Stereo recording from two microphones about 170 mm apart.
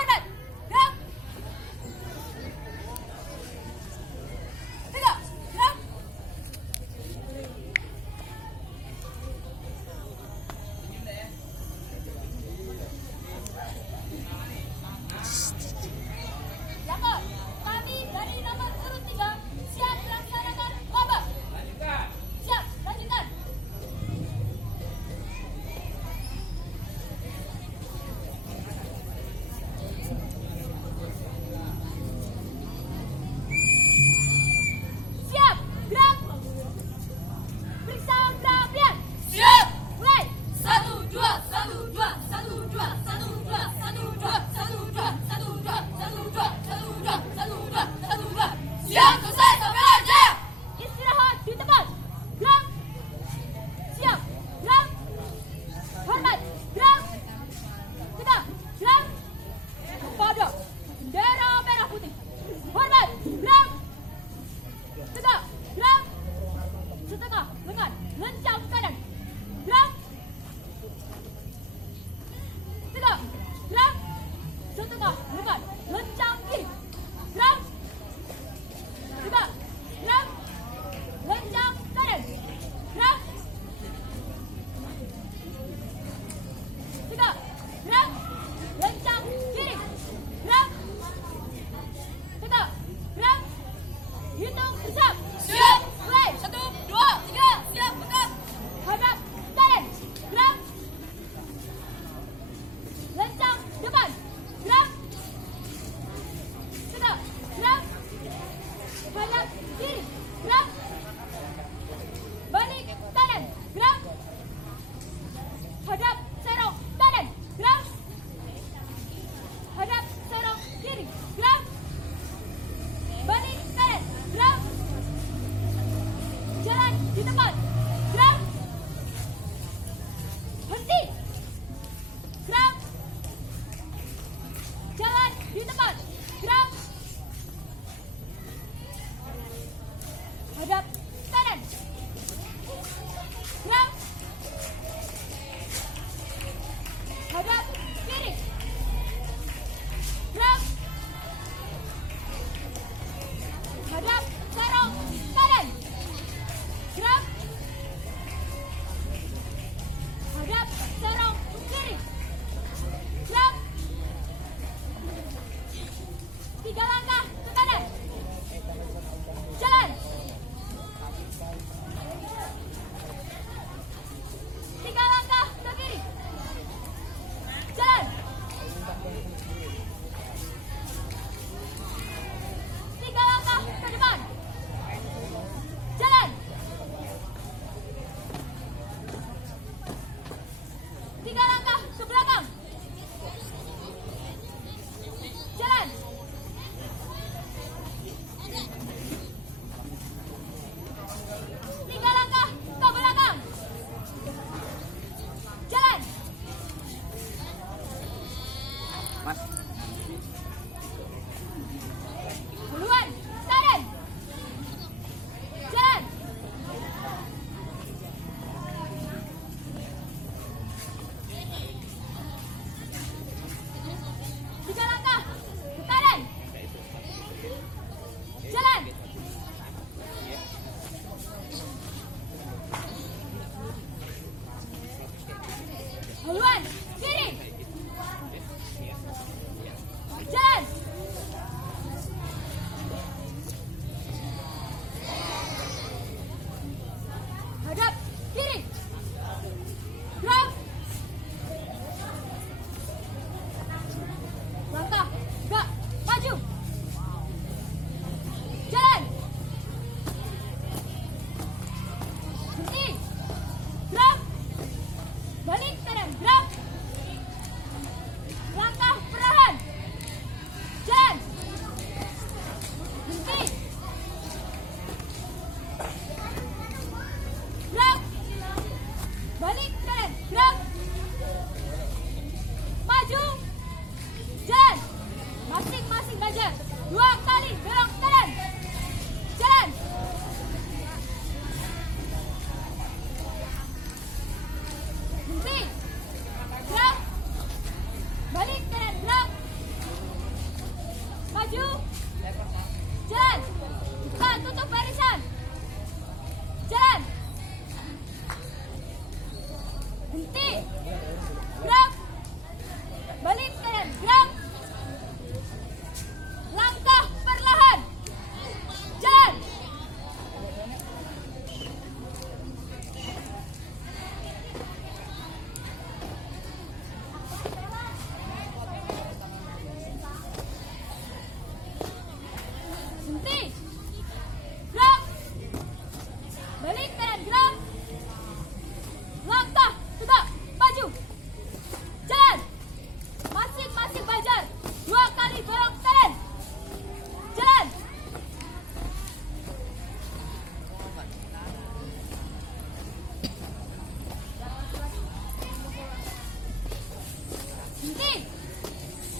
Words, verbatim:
Mas. Duluan, Taden. Jalan. Tiga langkah, Taden. Jalan. Duluan, kiri. Jalan. Hadap kiri. Drop. Langkah, gak, maju. Jalan. Berhenti. Drop. Balik kanan, drop. Langkah perlahan. Jalan. Berhenti. Gerak. Balik kanan. Gerak. Maju. Jalan. Masing-masing belajar. Dua kali belok kanan. Jalan. Berhenti. Gerak. Balik kanan. Gerak. Maju. Jalan. Buka, tutup barisan. Jalan. Berhenti. Gerak. Balik kanan. Gerak. Langkah perlahan. Jalan. Berhenti. Gerak. Balik kanan. Gerak. Langkah tegak. Maju. Jalan. Masing-masing belajar. Dua kali belok kanan. Jalan. Berhenti.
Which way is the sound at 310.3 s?
35° right (ahead or behind).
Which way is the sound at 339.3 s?
30° right (ahead or behind).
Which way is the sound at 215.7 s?
35° right (ahead or behind).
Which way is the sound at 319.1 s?
40° right (ahead or behind).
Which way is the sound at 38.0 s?
40° right (ahead or behind).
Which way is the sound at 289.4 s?
40° right (ahead or behind).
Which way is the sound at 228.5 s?
35° right (ahead or behind).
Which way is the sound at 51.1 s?
35° right (ahead or behind).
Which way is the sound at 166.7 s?
35° right (ahead or behind).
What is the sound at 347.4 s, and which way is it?
Children playing, 35° right (ahead or behind).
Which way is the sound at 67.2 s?
35° right (ahead or behind).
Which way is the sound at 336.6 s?
30° right (ahead or behind).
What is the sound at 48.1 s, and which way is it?
Music, centre (ahead or behind).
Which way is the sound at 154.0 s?
35° right (ahead or behind).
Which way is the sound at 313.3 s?
35° right (ahead or behind).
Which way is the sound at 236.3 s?
35° right (ahead or behind).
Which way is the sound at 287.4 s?
35° right (ahead or behind).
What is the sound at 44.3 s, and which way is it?
Music, centre (ahead or behind).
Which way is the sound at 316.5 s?
40° right (ahead or behind).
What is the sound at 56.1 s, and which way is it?
Music, 35° right (ahead or behind).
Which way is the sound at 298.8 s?
35° right (ahead or behind).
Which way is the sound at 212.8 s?
35° right (ahead or behind).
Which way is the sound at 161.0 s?
35° right (ahead or behind).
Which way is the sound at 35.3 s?
35° right (ahead or behind).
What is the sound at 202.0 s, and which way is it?
Children playing, 35° right (ahead or behind).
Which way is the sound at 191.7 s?
35° right (ahead or behind).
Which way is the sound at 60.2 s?
35° right (ahead or behind).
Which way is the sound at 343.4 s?
30° right (ahead or behind).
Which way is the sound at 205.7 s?
35° right (ahead or behind).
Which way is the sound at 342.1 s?
30° right (ahead or behind).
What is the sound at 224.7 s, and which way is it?
Children playing, 35° right (ahead or behind).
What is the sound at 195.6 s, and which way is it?
Children playing, 35° right (ahead or behind).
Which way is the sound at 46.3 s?
Centre (ahead or behind).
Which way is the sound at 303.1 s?
30° right (ahead or behind).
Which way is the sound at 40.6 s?
Centre (ahead or behind).